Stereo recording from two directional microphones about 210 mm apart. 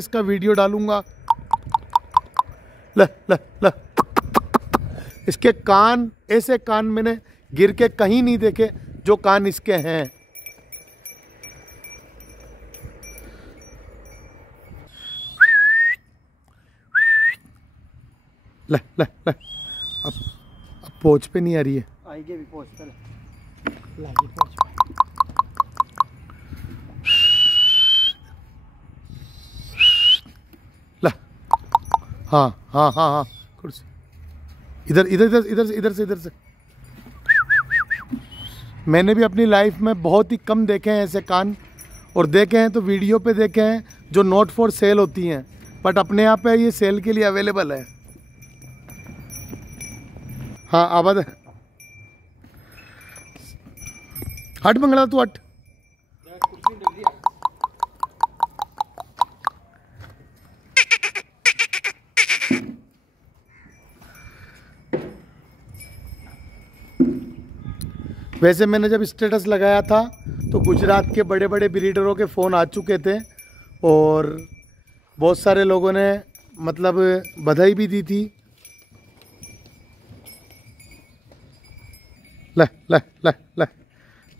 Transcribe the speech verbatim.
इसका वीडियो डालूंगा। ल ल ल इसके कान, ऐसे कान मैंने गिर के कहीं नहीं देखे जो कान इसके हैं। ल ल ल अब अब पोच पे नहीं आ रही है, आएगी भी पोच पे, लागी पोच पे। ला हाँ हाँ हाँ हाँ कुर्सी इधर इधर इधर इधर से इधर से इधर से। मैंने भी अपनी लाइफ में बहुत ही कम देखे हैं ऐसे कान, और देखे हैं तो वीडियो पे देखे हैं जो नॉट फॉर सेल होती हैं, बट अपने यहाँ पे ये सेल के लिए अवेलेबल है। हाँ आवाज हट मंगला तू हट। वैसे मैंने जब स्टेटस लगाया था तो गुजरात के बड़े बड़े ब्रीडरों के फ़ोन आ चुके थे और बहुत सारे लोगों ने मतलब बधाई भी दी थी। ल ल ल ल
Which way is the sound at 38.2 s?
20° left (ahead or behind).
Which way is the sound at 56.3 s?
Centre (ahead or behind).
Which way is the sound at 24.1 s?
Centre (ahead or behind).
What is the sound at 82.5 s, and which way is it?
A man's voice, centre (ahead or behind).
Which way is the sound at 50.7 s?
Centre (ahead or behind).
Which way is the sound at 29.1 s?
35° right (ahead or behind).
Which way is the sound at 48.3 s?
Centre (ahead or behind).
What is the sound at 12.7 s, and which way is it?
Music, 5° left (ahead or behind).